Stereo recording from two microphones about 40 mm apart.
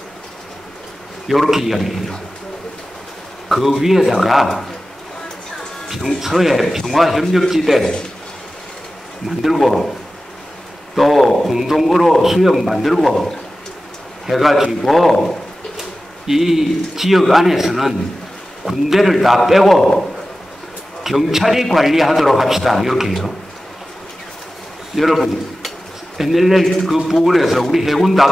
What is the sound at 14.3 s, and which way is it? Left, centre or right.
A man's voice, centre.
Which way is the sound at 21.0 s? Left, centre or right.
Centre.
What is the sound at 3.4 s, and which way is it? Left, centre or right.
A man's voice, centre.